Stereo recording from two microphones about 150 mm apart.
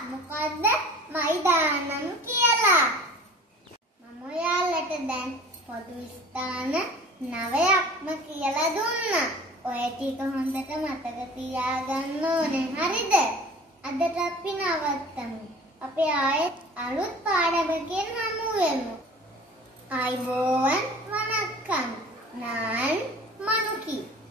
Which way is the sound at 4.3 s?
10° right (ahead or behind).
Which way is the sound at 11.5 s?
10° right (ahead or behind).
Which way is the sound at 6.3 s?
5° right (ahead or behind).